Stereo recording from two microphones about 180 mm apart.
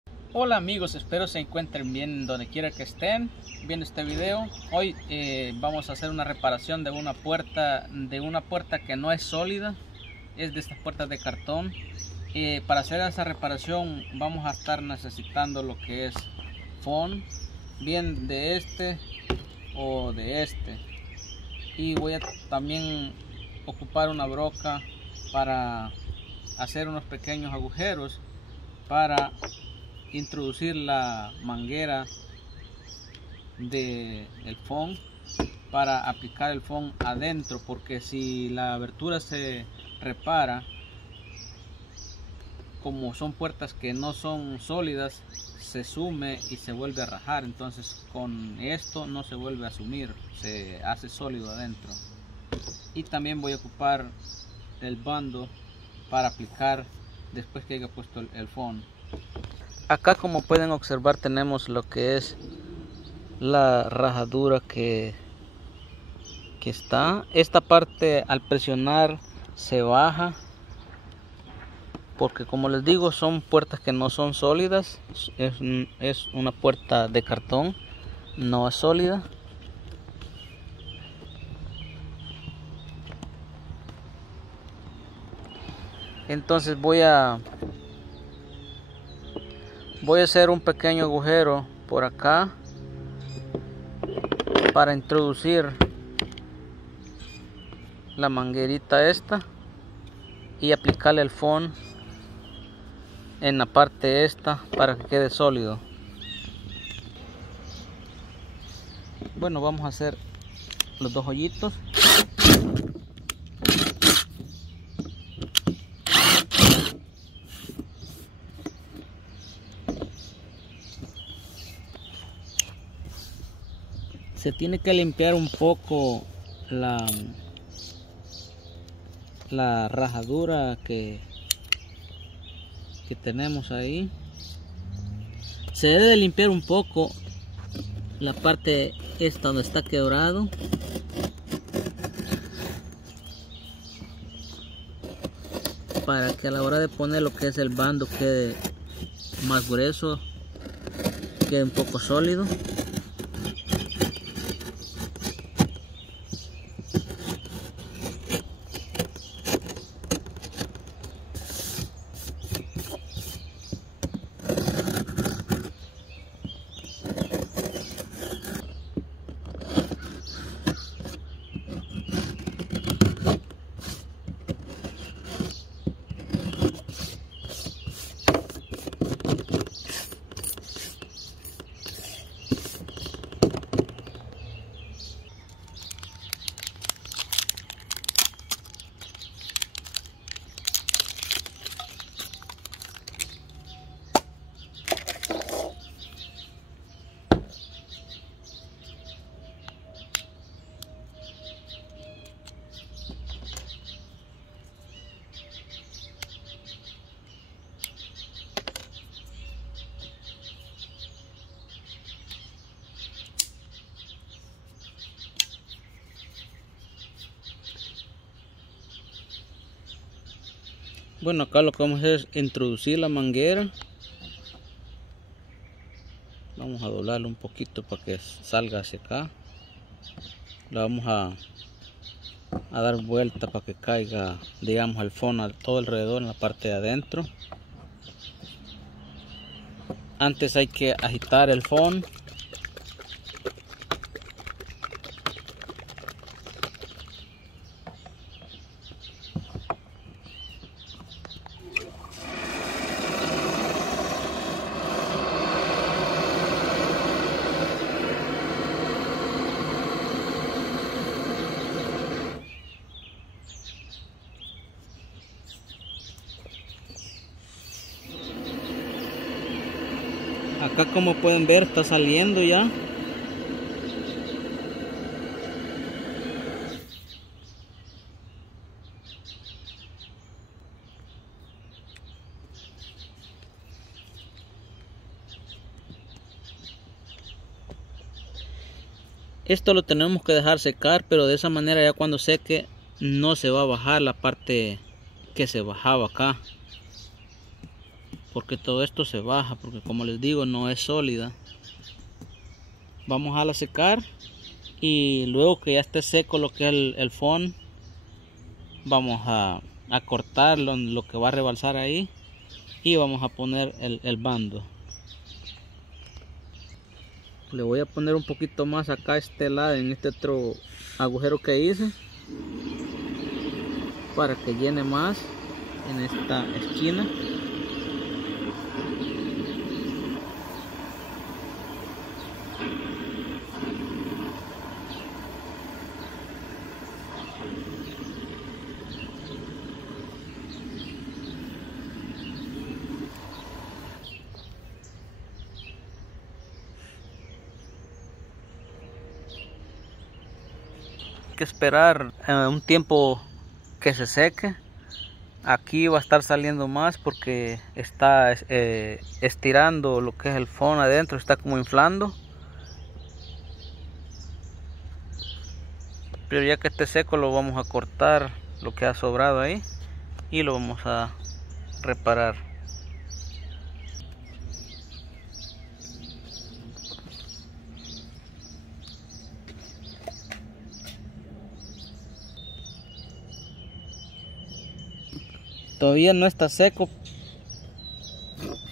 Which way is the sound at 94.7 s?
15° left (ahead or behind).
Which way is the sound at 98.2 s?
10° left (ahead or behind).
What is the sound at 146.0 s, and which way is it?
Speech, 25° left (ahead or behind).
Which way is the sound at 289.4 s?
35° left (ahead or behind).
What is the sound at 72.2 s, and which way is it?
Speech, 15° left (ahead or behind).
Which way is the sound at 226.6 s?
35° left (ahead or behind).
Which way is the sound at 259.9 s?
25° left (ahead or behind).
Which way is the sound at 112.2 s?
20° left (ahead or behind).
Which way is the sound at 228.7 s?
40° left (ahead or behind).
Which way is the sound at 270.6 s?
40° left (ahead or behind).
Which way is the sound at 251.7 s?
25° left (ahead or behind).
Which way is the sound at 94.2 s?
40° left (ahead or behind).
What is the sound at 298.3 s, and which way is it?
Speech, 40° left (ahead or behind).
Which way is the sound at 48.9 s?
15° left (ahead or behind).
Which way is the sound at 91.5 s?
15° left (ahead or behind).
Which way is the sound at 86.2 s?
15° left (ahead or behind).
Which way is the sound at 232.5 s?
35° left (ahead or behind).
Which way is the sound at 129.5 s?
35° left (ahead or behind).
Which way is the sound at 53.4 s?
15° left (ahead or behind).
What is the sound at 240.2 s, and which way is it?
Speech, 35° left (ahead or behind).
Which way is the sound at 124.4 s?
30° left (ahead or behind).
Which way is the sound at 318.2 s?
20° left (ahead or behind).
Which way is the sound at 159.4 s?
15° right (ahead or behind).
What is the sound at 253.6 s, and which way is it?
Vehicle, 20° left (ahead or behind).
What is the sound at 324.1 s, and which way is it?
Speech, 20° left (ahead or behind).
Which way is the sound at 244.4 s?
40° left (ahead or behind).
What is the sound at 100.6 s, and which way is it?
Speech, 15° left (ahead or behind).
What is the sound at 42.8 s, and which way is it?
Speech, 15° left (ahead or behind).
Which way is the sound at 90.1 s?
15° left (ahead or behind).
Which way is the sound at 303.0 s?
40° left (ahead or behind).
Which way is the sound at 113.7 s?
15° left (ahead or behind).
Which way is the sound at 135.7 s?
35° left (ahead or behind).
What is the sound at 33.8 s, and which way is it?
Speech, 25° left (ahead or behind).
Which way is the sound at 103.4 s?
10° left (ahead or behind).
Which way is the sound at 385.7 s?
50° left (ahead or behind).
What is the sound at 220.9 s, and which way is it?
Speech, 40° left (ahead or behind).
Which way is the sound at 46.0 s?
20° left (ahead or behind).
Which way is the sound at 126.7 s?
30° left (ahead or behind).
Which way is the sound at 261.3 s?
25° left (ahead or behind).